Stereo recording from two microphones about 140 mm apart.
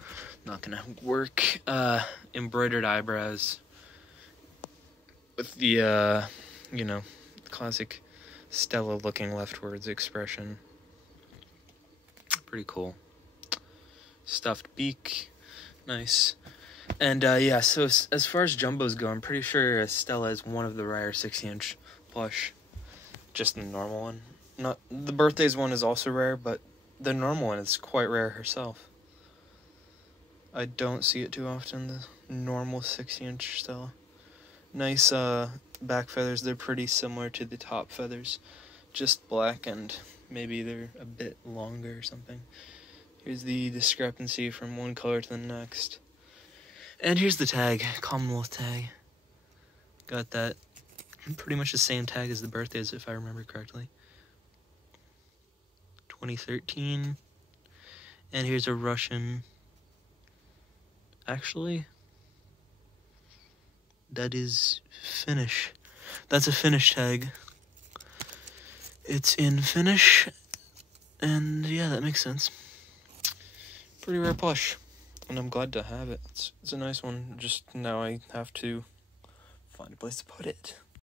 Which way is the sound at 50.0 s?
10° right (ahead or behind).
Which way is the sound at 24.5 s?
5° right (ahead or behind).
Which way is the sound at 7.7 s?
10° right (ahead or behind).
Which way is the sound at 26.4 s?
10° right (ahead or behind).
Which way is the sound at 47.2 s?
10° right (ahead or behind).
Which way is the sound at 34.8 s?
15° right (ahead or behind).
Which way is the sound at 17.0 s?
5° left (ahead or behind).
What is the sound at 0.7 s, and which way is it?
Speech, 5° left (ahead or behind).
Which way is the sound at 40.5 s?
5° right (ahead or behind).